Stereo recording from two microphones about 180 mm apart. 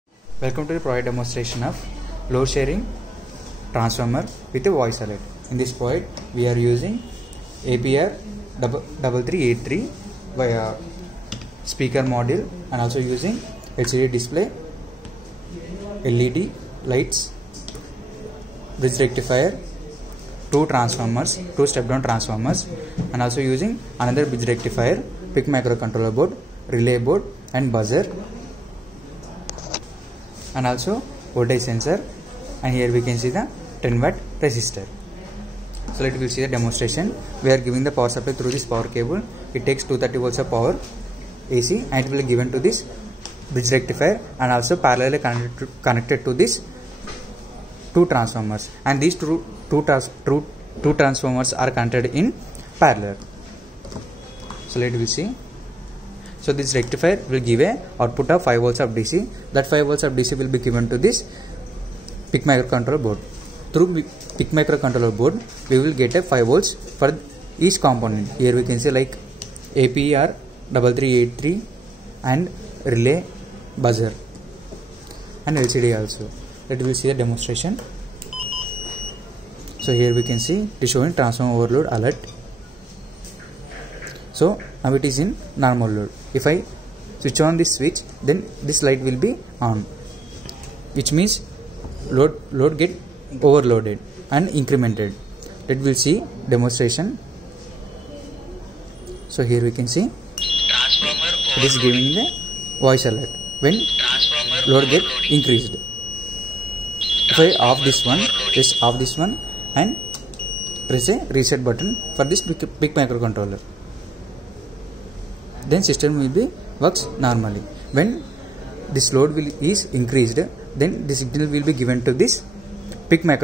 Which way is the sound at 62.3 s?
20° right (ahead or behind).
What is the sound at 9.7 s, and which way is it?
Speech, 5° left (ahead or behind).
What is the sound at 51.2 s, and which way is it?
Speech, 5° right (ahead or behind).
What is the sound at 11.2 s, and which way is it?
Computer keyboard, centre (ahead or behind).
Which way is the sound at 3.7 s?
15° right (ahead or behind).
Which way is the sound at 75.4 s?
20° right (ahead or behind).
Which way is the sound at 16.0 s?
25° right (ahead or behind).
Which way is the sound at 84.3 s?
25° right (ahead or behind).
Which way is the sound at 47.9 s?
15° right (ahead or behind).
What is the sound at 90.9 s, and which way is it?
Speech, 35° right (ahead or behind).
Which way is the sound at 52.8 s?
15° right (ahead or behind).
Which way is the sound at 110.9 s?
30° right (ahead or behind).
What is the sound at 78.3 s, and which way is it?
Smoke detector, 5° right (ahead or behind).